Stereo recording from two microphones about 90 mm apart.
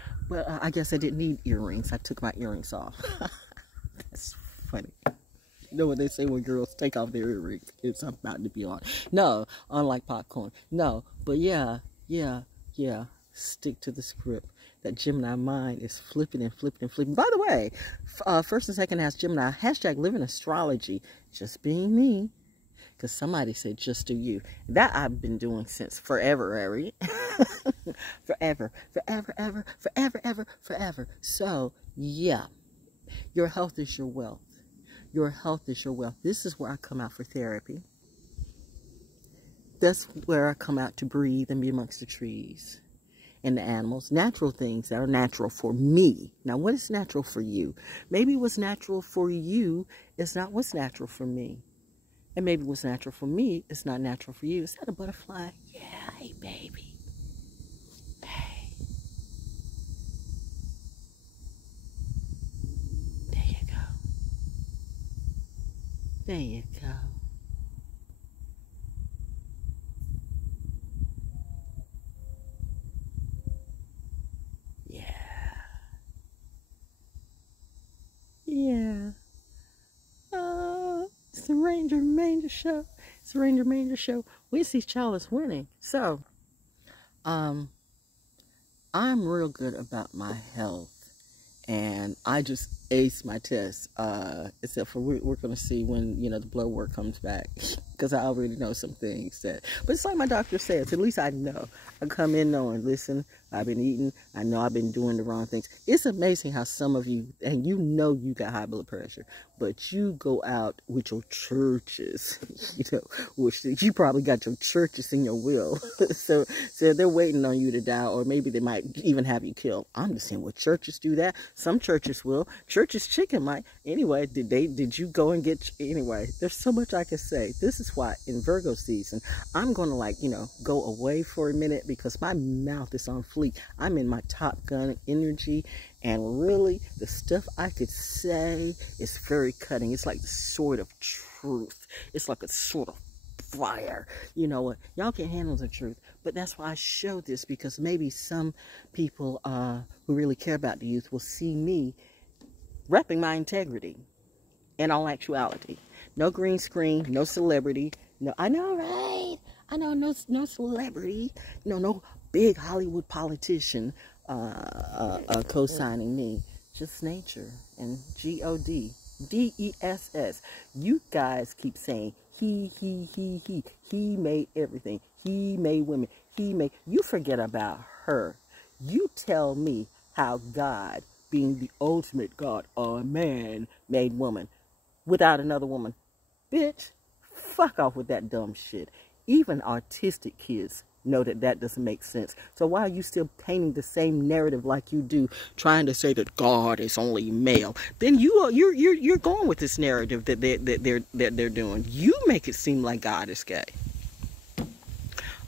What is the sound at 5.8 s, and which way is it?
Speech, 50° right (ahead or behind).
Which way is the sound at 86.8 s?
40° right (ahead or behind).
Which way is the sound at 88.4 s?
45° right (ahead or behind).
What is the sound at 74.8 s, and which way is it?
Whispering, 20° right (ahead or behind).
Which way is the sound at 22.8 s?
60° right (ahead or behind).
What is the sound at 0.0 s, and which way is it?
Speech, 35° right (ahead or behind).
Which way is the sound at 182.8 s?
25° right (ahead or behind).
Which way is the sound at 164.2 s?
30° right (ahead or behind).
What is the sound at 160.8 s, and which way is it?
Speech, 30° right (ahead or behind).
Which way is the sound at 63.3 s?
15° right (ahead or behind).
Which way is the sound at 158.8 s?
50° right (ahead or behind).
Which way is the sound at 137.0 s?
40° right (ahead or behind).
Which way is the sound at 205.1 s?
25° right (ahead or behind).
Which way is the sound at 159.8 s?
60° right (ahead or behind).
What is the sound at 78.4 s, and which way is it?
Cricket, 20° right (ahead or behind).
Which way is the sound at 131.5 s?
35° right (ahead or behind).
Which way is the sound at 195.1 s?
55° right (ahead or behind).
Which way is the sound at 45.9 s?
35° right (ahead or behind).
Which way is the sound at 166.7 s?
25° right (ahead or behind).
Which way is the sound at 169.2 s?
25° right (ahead or behind).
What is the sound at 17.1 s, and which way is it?
Speech, 35° right (ahead or behind).